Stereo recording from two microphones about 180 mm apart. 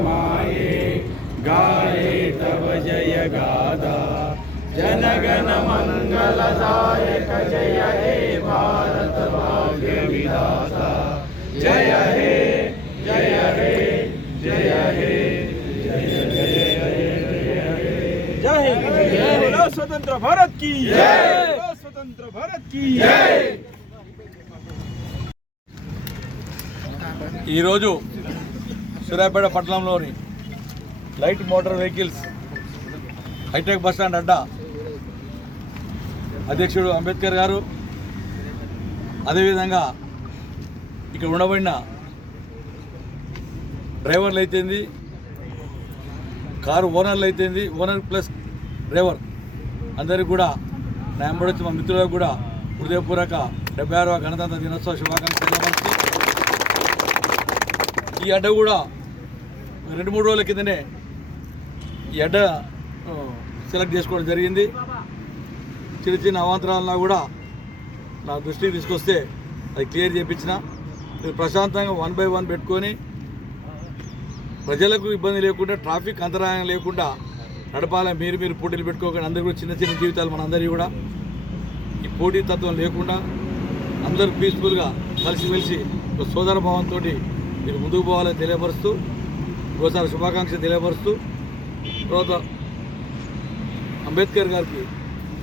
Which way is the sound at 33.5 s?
30° right (ahead or behind).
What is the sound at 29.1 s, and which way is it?
Speech, 30° right (ahead or behind).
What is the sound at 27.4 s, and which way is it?
Speech, 25° right (ahead or behind).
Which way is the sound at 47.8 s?
25° right (ahead or behind).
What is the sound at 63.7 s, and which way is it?
Speech, 25° right (ahead or behind).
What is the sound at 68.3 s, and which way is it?
Speech, 20° right (ahead or behind).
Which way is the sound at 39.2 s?
30° right (ahead or behind).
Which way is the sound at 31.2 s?
20° right (ahead or behind).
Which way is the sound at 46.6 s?
25° right (ahead or behind).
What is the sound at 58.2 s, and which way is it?
Speech, 25° right (ahead or behind).